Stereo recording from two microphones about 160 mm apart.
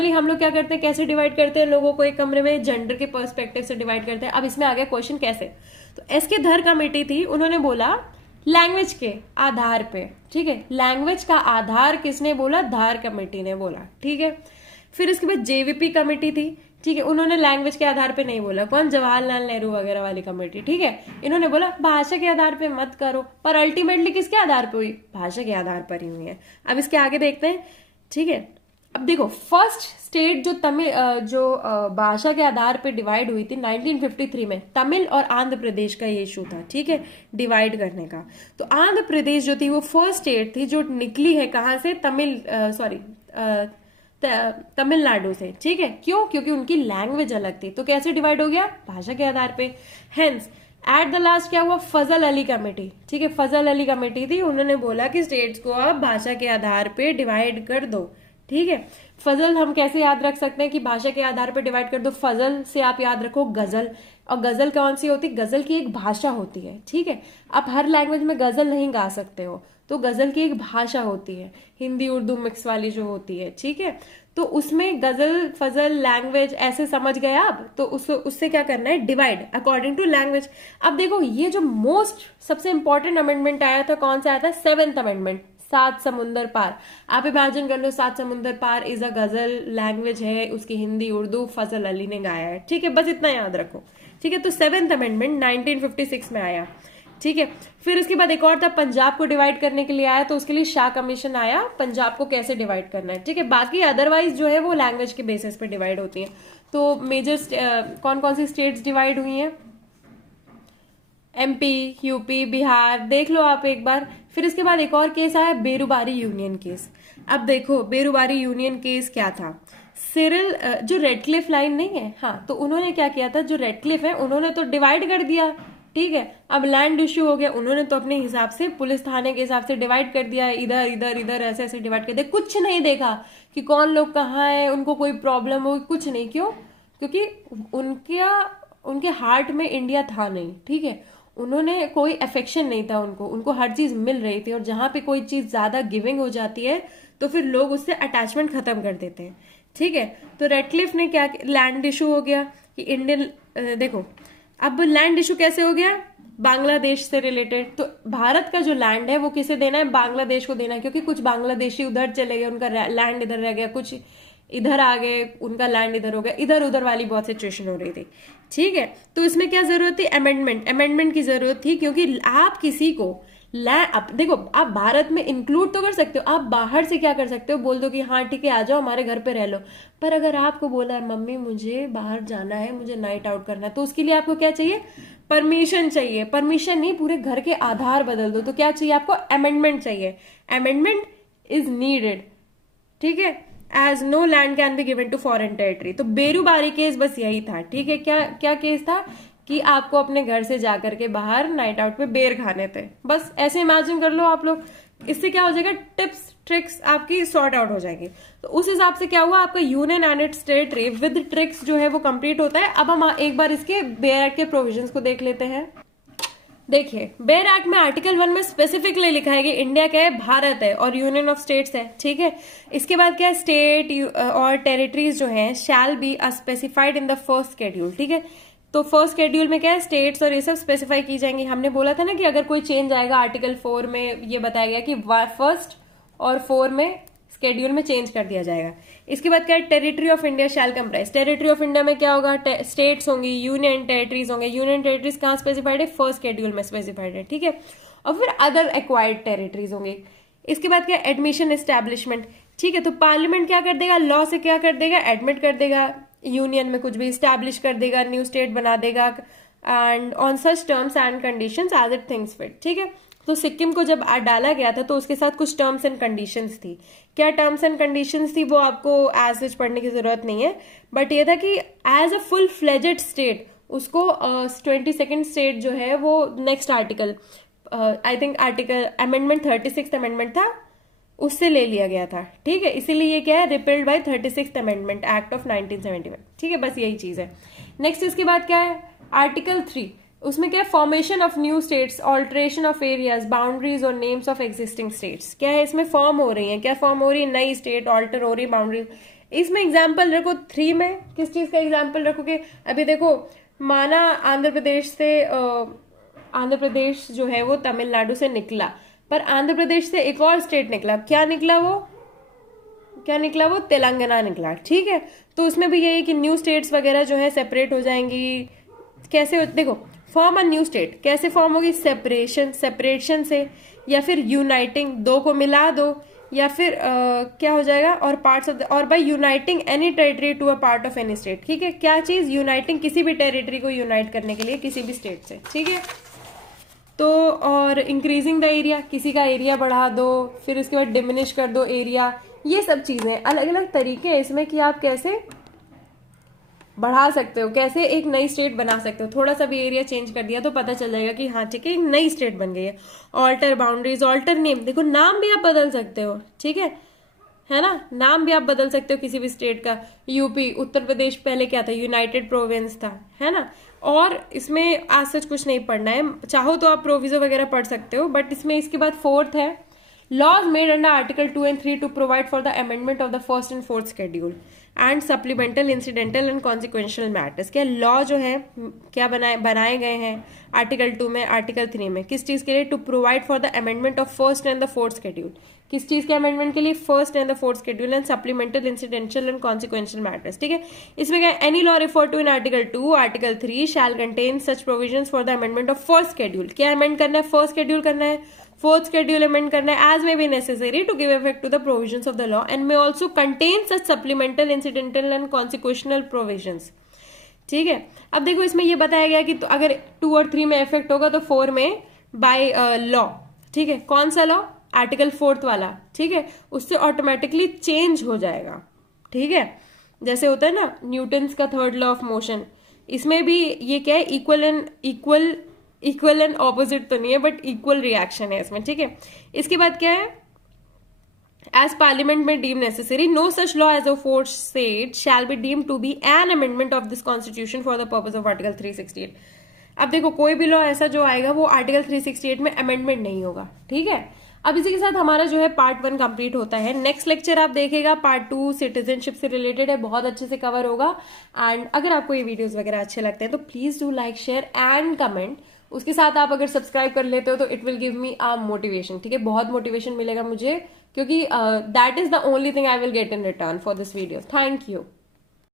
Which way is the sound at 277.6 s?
40° left (ahead or behind).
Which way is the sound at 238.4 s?
55° left (ahead or behind).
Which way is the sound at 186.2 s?
45° left (ahead or behind).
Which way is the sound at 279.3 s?
45° left (ahead or behind).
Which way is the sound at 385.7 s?
30° left (ahead or behind).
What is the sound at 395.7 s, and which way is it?
A woman's voice, 45° left (ahead or behind).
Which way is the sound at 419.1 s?
50° left (ahead or behind).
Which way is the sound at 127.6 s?
55° left (ahead or behind).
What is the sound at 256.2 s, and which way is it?
A woman's voice, 50° left (ahead or behind).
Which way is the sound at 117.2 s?
50° left (ahead or behind).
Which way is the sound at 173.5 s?
40° left (ahead or behind).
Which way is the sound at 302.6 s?
50° left (ahead or behind).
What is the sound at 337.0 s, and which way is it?
Speech, 50° left (ahead or behind).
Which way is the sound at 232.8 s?
30° left (ahead or behind).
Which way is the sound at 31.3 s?
15° left (ahead or behind).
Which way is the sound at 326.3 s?
50° left (ahead or behind).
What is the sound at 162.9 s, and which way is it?
A woman's voice, 40° left (ahead or behind).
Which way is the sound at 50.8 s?
40° left (ahead or behind).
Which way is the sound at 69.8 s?
40° left (ahead or behind).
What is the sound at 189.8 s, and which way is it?
A woman's voice, 50° left (ahead or behind).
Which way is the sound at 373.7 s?
50° left (ahead or behind).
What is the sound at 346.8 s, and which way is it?
A woman's voice, 25° left (ahead or behind).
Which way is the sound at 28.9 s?
45° left (ahead or behind).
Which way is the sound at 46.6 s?
35° left (ahead or behind).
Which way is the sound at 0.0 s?
35° left (ahead or behind).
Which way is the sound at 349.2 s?
40° left (ahead or behind).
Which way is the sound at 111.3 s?
40° left (ahead or behind).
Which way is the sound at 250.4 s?
50° left (ahead or behind).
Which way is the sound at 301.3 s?
40° left (ahead or behind).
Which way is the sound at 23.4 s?
40° left (ahead or behind).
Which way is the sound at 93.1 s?
45° left (ahead or behind).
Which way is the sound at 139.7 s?
40° left (ahead or behind).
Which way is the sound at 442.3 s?
45° left (ahead or behind).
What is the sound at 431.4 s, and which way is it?
A woman's voice, 40° left (ahead or behind).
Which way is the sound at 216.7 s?
35° left (ahead or behind).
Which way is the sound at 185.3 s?
50° left (ahead or behind).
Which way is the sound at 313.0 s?
50° left (ahead or behind).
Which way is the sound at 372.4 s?
40° left (ahead or behind).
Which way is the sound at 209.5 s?
35° left (ahead or behind).